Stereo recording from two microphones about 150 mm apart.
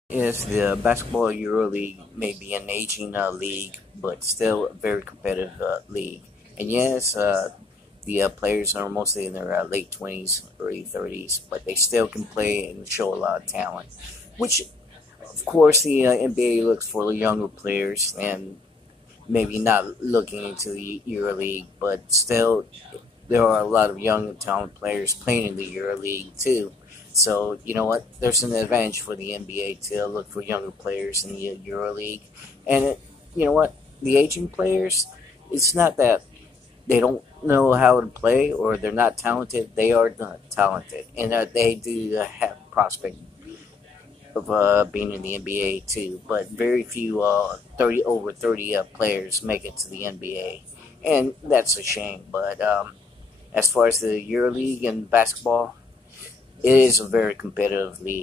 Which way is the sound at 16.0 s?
15° right (ahead or behind).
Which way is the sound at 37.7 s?
10° right (ahead or behind).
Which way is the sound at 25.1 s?
15° right (ahead or behind).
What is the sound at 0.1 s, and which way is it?
Speech, 15° right (ahead or behind).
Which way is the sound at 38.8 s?
15° right (ahead or behind).